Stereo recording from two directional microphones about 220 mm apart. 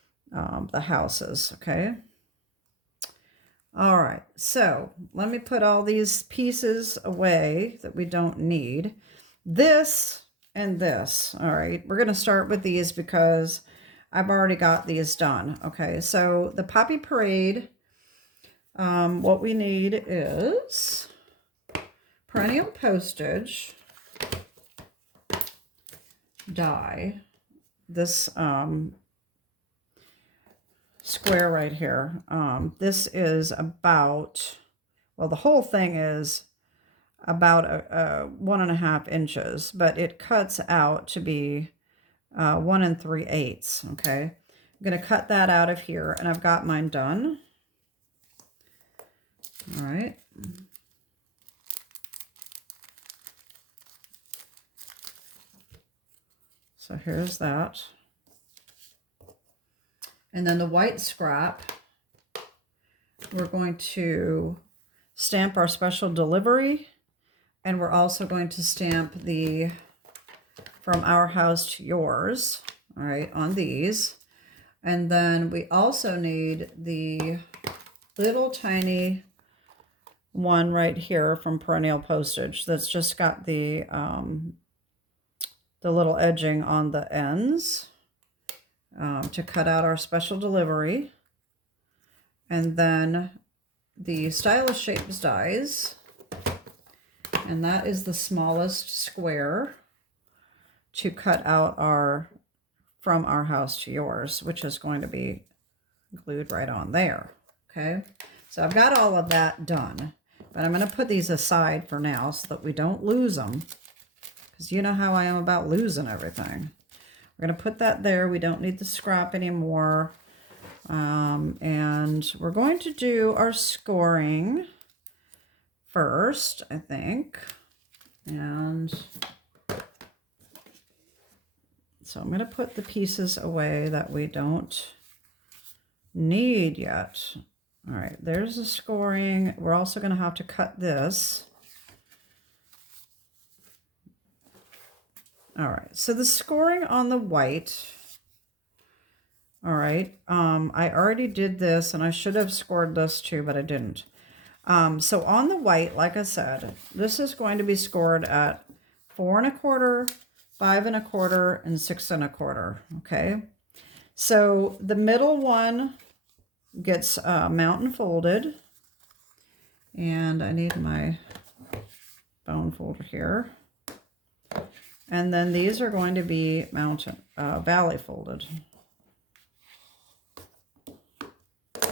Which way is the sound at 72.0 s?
45° right (ahead or behind).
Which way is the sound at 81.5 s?
40° right (ahead or behind).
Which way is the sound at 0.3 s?
25° right (ahead or behind).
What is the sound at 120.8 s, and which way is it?
Speech, 25° right (ahead or behind).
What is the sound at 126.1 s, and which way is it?
Speech, 35° right (ahead or behind).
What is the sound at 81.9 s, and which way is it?
Speech, 25° right (ahead or behind).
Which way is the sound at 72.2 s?
35° right (ahead or behind).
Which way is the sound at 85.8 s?
30° right (ahead or behind).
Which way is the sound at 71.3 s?
30° right (ahead or behind).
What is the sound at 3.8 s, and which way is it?
Speech, 30° right (ahead or behind).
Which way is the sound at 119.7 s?
40° right (ahead or behind).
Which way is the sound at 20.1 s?
25° right (ahead or behind).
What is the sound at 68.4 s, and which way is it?
Speech, 35° right (ahead or behind).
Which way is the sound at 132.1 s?
25° right (ahead or behind).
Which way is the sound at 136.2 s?
30° right (ahead or behind).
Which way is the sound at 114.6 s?
30° right (ahead or behind).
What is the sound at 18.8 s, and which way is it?
Speech, 30° right (ahead or behind).